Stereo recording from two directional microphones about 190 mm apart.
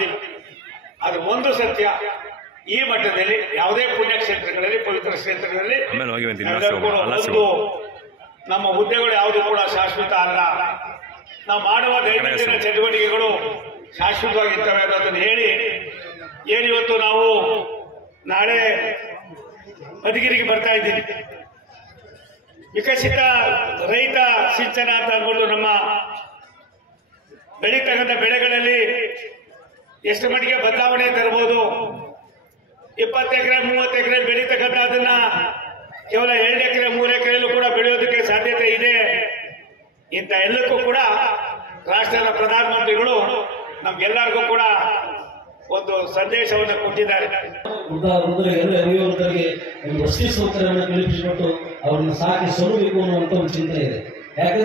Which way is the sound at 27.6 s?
50° right (ahead or behind).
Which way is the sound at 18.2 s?
50° right (ahead or behind).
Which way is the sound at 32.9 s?
50° right (ahead or behind).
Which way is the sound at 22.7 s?
50° right (ahead or behind).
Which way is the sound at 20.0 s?
50° right (ahead or behind).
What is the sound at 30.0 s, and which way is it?
A man's voice, 50° right (ahead or behind).